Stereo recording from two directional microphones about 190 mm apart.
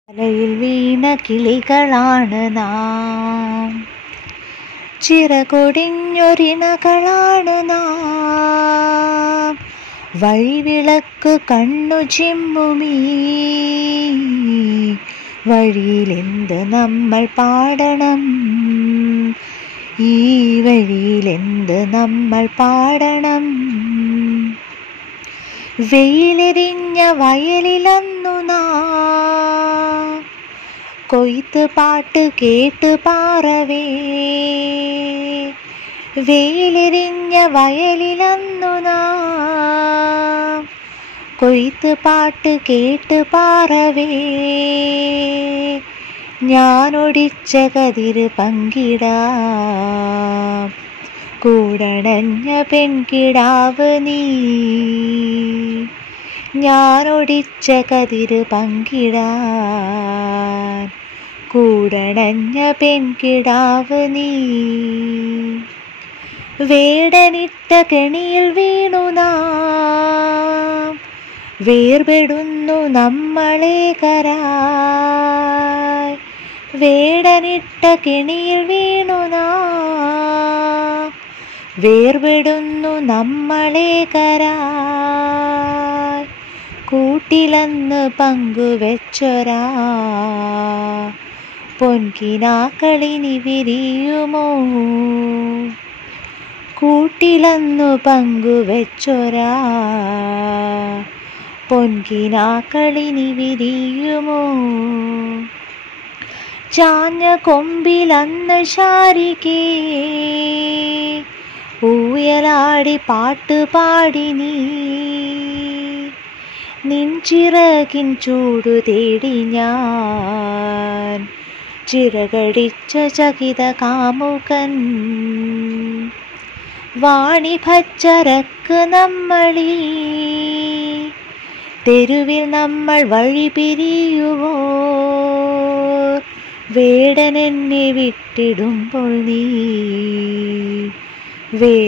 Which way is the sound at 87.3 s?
30° left (ahead or behind).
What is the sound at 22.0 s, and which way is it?
Speech, 40° left (ahead or behind).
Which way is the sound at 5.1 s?
50° left (ahead or behind).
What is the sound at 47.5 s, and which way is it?
Music, 35° left (ahead or behind).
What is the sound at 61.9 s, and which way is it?
Music, 35° left (ahead or behind).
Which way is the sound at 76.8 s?
35° left (ahead or behind).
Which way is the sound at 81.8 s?
30° left (ahead or behind).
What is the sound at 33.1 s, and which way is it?
Mantra, 35° left (ahead or behind).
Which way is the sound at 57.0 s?
30° left (ahead or behind).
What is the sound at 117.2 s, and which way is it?
Music, 25° left (ahead or behind).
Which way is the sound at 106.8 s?
30° left (ahead or behind).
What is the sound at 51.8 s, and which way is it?
Music, 35° left (ahead or behind).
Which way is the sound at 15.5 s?
45° left (ahead or behind).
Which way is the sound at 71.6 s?
35° left (ahead or behind).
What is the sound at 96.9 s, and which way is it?
Music, 30° left (ahead or behind).